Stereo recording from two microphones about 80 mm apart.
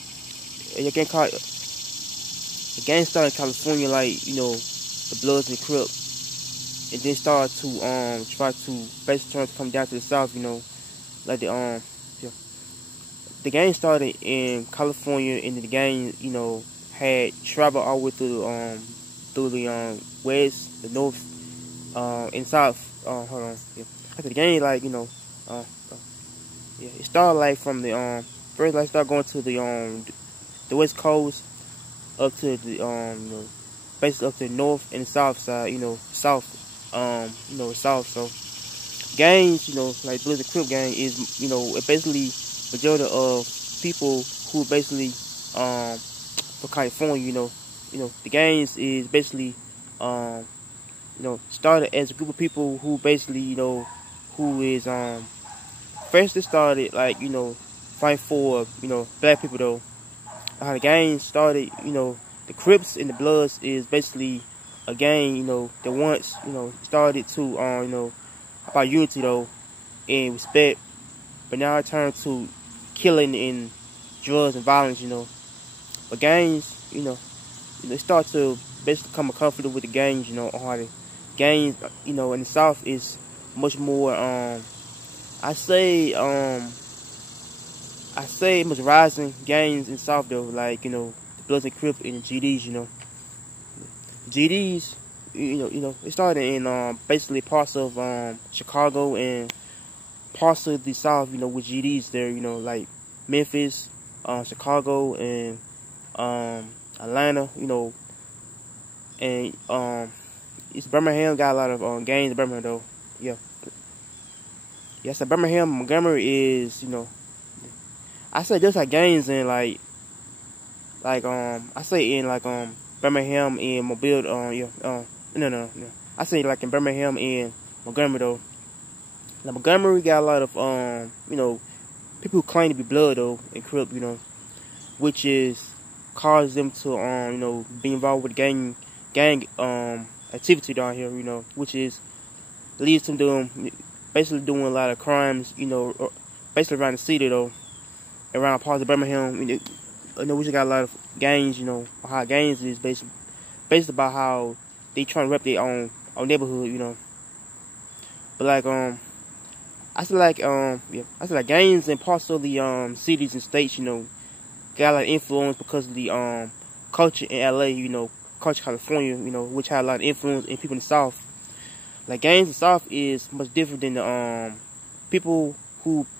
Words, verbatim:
And you can't call it, the gang started in California, like, you know, the Bloods and the Crips, and then started to um try to basically try to come down to the South, you know, like the um yeah. The gang started in California, and the gang, you know, had traveled all the way through the um through the um west, the north, uh, and south. Uh, hold on, yeah. After the gang, like, you know, uh, uh yeah, it started like from the um first, like, started going to the um the west coast, up to the um you know, basically up to the north and the south side, you know, south, um you know, south. So gangs, you know, like Bloods and Crip gang is, you know, it basically majority of people who basically um for California, you know, you know, the gangs is basically um you know, started as a group of people who basically, you know, who is um first they started, like, you know, fight for, you know, black people though. How the gang started, you know, the Crips and the Bloods is basically a gang, you know, that once, you know, started to um, you know, about unity though and respect, but now it turned to killing and drugs and violence, you know. But gangs, you know, they start to basically become comfortable with the gangs, you know, on how the gangs, you know, in the South is much more, um, I say, um, I say much rising gangs in the South though, like, you know, the Bloods and Crips and the G Ds, you know. G Ds, you know, you know, it started in um, basically parts of um, Chicago and parts of the South, you know, with G Ds there, you know, like Memphis, uh, Chicago, and um, Atlanta, you know, and um, it's Birmingham got a lot of um, gangs in Birmingham though, yeah. Yeah, so Birmingham, Montgomery is, you know, I say just like gangs in like, like um, I say in like um Birmingham and Mobile, um, yeah, um, no, no, no, I say like in Birmingham and Montgomery though. Now Montgomery got a lot of um, you know, people who claim to be Blood though and Crip, you know, which is cause them to um, you know, be involved with gang, gang um activity down here, you know, which is leads to them basically doing a lot of crimes, you know, basically around the city though. Around parts of Birmingham, you know, you know, we just got a lot of gangs, you know, how gangs is based, based about how they trying to rep their own, own neighborhood, you know. But like, um, I feel like, um, yeah, I feel like gangs in parts of the um cities and states, you know, got a lot of influence because of the um culture in L A, you know, culture California, you know, which had a lot of influence in people in the South. Like gangs in the South is much different than the um people who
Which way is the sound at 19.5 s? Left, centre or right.
Centre.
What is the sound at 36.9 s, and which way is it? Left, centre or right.
Speech, left.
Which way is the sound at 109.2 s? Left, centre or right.
Centre.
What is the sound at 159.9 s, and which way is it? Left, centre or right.
Speech, centre.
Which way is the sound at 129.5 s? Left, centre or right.
Left.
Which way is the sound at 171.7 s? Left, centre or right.
Centre.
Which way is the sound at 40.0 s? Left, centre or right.
Centre.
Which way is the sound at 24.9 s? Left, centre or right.
Left.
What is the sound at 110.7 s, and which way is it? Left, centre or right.
Speech, left.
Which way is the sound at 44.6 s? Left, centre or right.
Left.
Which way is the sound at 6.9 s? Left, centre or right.
Centre.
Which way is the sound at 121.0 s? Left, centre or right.
Left.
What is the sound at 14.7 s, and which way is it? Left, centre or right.
Cricket, left.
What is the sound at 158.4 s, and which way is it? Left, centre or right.
Speech, centre.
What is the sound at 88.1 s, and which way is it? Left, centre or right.
Speech, left.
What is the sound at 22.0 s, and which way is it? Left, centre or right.
Speech, centre.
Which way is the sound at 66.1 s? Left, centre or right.
Left.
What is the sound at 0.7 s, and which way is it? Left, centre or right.
Cricket, centre.